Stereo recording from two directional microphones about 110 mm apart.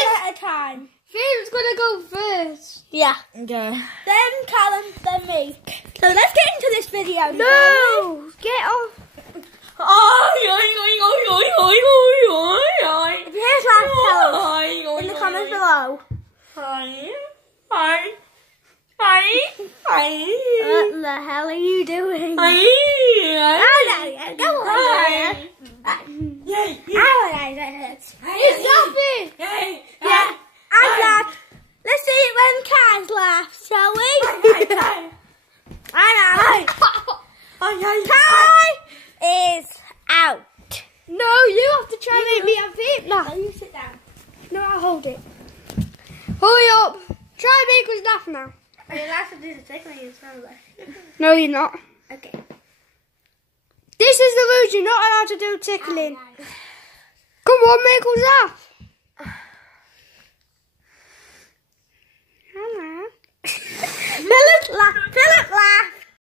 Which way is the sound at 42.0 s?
90° left.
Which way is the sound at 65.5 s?
30° right (ahead or behind).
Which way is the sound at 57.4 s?
25° left (ahead or behind).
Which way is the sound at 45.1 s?
35° left (ahead or behind).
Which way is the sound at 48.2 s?
20° left (ahead or behind).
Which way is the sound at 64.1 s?
35° right (ahead or behind).